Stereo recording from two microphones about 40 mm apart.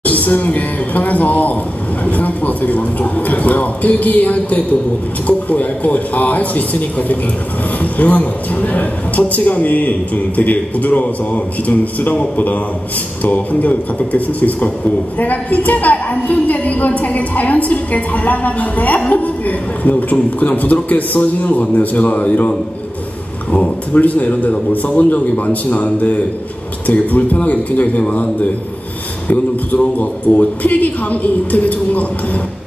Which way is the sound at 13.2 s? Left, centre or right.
Left.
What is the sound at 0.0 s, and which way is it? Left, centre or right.
A man's voice, left.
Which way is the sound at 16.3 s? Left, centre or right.
Left.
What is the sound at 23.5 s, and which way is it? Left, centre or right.
A man's voice, left.